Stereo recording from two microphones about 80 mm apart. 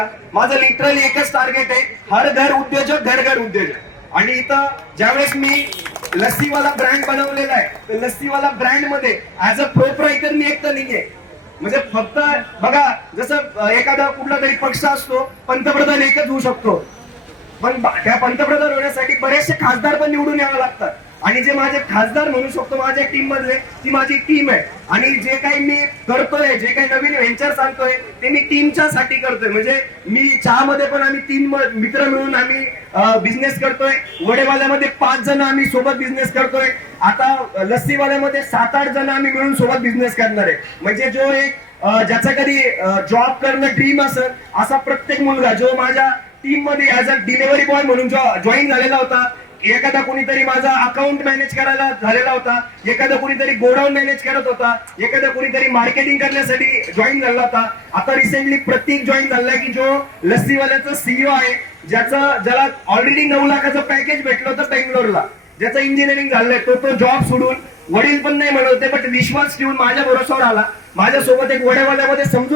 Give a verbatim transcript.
माझं लिटरली एकच टार्गेट आहे, हर घर उद्योजक घर घर उद्योजक. आणि इथं ज्यावेळेस मी लस्सीवाला ब्रँड बनवलेला आहे, तर लस्सीवाला ब्रँड मध्ये ऍज अ प्रोप्रायटर मी एकटा नाहीये. म्हणजे फक्त बघा, जसं एखादा कुठला तरी पक्ष असतो, पंतप्रधान एकच होऊ शकतो, पण त्या पंतप्रधान होण्यासाठी बरेचसे खासदार पण निवडून यावं लागतात. आणि जे माझे खासदार म्हणू शकतो माझ्या टीम मधले, ती माझी टीम आहे. आणि जे काही मी करतोय, जे काही नवीन व्हेंचर सांगतोय, ते मी टीमच्या साठी करतोय. म्हणजे मी चहामध्ये पण आम्ही तीन मित्र मिळून आम्ही बिझनेस करतोय, वडेवाल्यामध्ये पाच जण आम्ही सोबत बिझनेस करतोय, आता लस्सीवाल्यामध्ये सात आठ जण आम्ही मिळून सोबत बिझनेस करणार आहे. म्हणजे जो एक ज्याचा कधी जॉब करणं ड्रीम असेल, असा प्रत्येक मुलगा जो माझ्या टीम मध्ये ऍज अ डिलिव्हरी बॉय म्हणून जॉईन झालेला होता, एखादा कोणीतरी माझा अकाउंट मॅनेज करायला झालेला होता, एखादा कोणीतरी गोडाऊन मॅनेज करत होता, एखादा कोणीतरी मार्केटिंग करण्यासाठी जॉईन झाला होता, आता रिसेंटली प्रतीक जॉईन झालाय की जो लस्सीवाल्याचा सीईओ आहे, ज्याचा ज्याला ऑलरेडी नऊ लाखाचं पॅकेज भेटलं होतं बेंगलोरला, ज्याचं इंजिनिअरिंग झालंय, तो तो जॉब सोडून, वडील पण नाही म्हणत होते, पण विश्वास ठेवून माझ्या भरोश्यावर आला. माझ्यासोबत एक वडेवाल्यामध्ये समजून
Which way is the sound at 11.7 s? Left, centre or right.
Left.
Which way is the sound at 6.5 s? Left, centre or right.
Left.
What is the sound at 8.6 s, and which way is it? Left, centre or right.
A man's voice, left.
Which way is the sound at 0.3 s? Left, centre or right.
Left.